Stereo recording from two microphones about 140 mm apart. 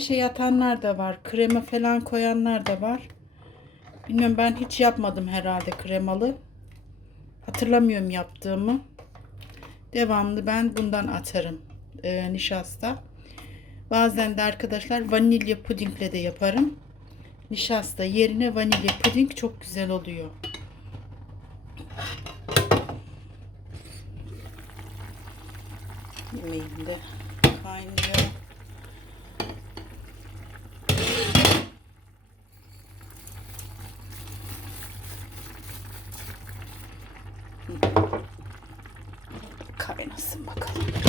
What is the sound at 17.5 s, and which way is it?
Speech, 40° left (ahead or behind).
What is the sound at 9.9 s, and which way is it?
A woman's voice, 55° left (ahead or behind).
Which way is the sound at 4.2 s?
50° left (ahead or behind).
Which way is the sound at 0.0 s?
40° left (ahead or behind).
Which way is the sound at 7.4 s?
55° left (ahead or behind).